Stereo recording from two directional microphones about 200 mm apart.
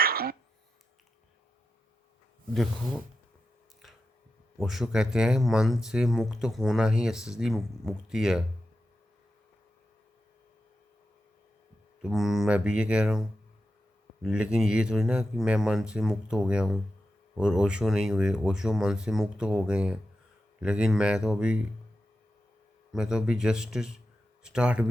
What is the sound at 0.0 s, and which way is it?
Throat clearing, 45° right (ahead or behind).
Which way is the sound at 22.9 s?
5° right (ahead or behind).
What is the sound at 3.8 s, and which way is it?
Squish, centre (ahead or behind).